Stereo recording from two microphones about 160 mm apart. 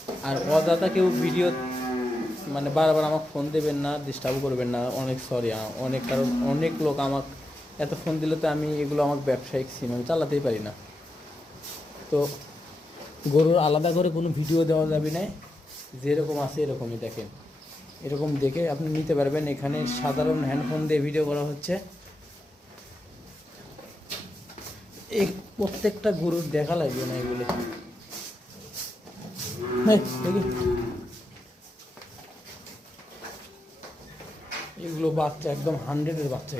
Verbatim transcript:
আর অযথা কেউ ভিডিও মানে বারবার আমাকে ফোন দেবেন না, ডিস্টার্ব করবেন না, অনেক সরি। অনেক কারণ অনেক লোক আমাকে এত ফোন দিলে তো আমি এগুলো আমাকে ব্যবসায়িক সিম আমি চালাতেই পারি না। তো গরুর আলাদা করে কোনো ভিডিও দেওয়া যাবে না, যেরকম আছে এরকমই দেখেন, এরকম দেখে আপনি নিতে পারবেন। এখানে সাধারণ হ্যান্ডফোন দিয়ে ভিডিও করা হচ্ছে। এই প্রত্যেকটা গরুর দেখা লাগবে না এগুলো। এগুলো বাচ্চা একদম হান্ড্রেডের বাচ্চা।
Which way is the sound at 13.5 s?
35° left (ahead or behind).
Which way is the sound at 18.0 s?
15° left (ahead or behind).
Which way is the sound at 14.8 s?
15° left (ahead or behind).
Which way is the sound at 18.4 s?
15° left (ahead or behind).